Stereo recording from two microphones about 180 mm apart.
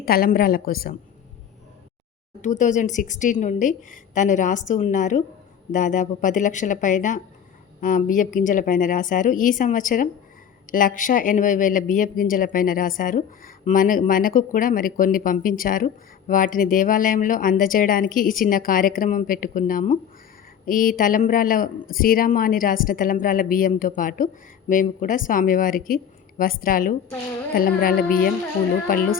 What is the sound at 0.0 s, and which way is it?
A woman's voice, 55° left (ahead or behind).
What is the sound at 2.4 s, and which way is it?
Speech, 40° left (ahead or behind).